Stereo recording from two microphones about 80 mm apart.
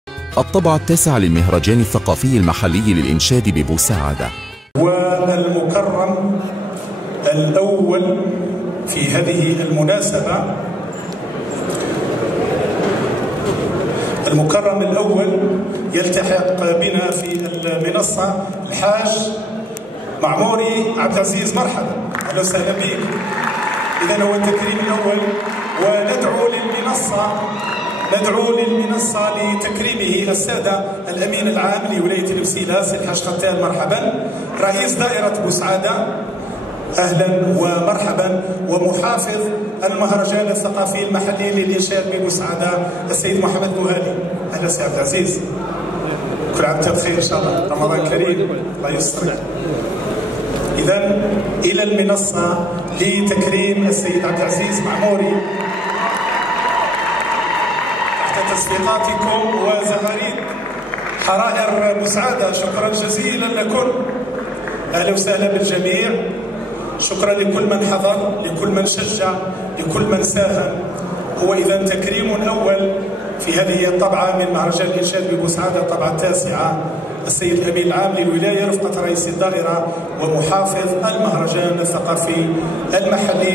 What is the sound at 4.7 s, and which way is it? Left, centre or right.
A man's voice, right.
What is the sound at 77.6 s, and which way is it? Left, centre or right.
A man's voice, right.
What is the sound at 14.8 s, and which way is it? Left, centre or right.
A man's voice, right.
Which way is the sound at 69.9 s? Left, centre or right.
Right.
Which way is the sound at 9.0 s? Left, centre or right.
Right.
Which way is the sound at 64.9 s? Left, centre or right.
Right.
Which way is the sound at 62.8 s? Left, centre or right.
Right.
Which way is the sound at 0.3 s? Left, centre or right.
Centre.